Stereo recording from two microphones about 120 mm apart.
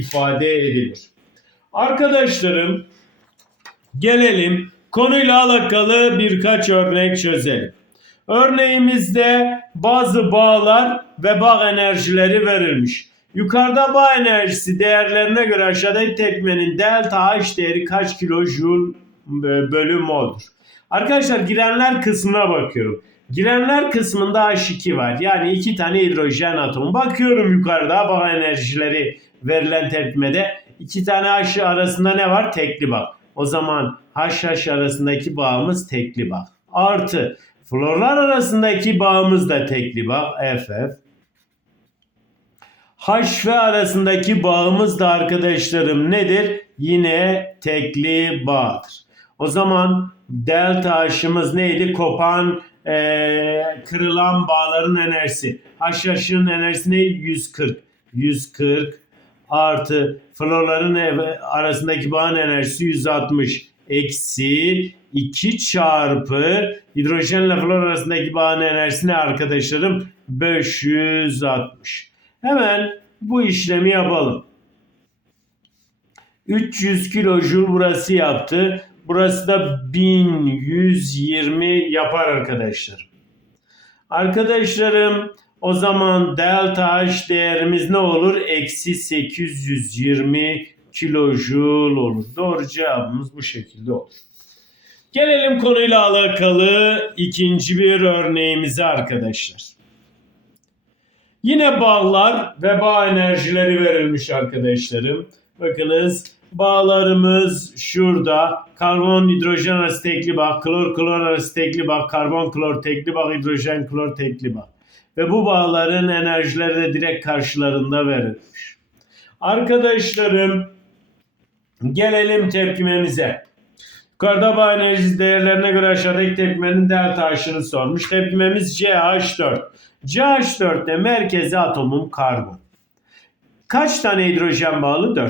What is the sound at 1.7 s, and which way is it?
A man's voice, 40° left (ahead or behind).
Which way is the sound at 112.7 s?
20° left (ahead or behind).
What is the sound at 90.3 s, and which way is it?
A man's voice, 30° left (ahead or behind).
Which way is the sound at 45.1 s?
30° left (ahead or behind).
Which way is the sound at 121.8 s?
35° left (ahead or behind).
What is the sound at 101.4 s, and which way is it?
Speech, 50° left (ahead or behind).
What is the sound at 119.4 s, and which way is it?
A man's voice, 45° left (ahead or behind).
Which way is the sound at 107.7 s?
15° left (ahead or behind).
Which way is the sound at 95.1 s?
55° left (ahead or behind).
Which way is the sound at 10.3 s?
40° left (ahead or behind).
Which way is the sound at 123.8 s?
45° left (ahead or behind).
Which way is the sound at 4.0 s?
60° left (ahead or behind).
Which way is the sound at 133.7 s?
25° left (ahead or behind).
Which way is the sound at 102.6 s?
40° left (ahead or behind).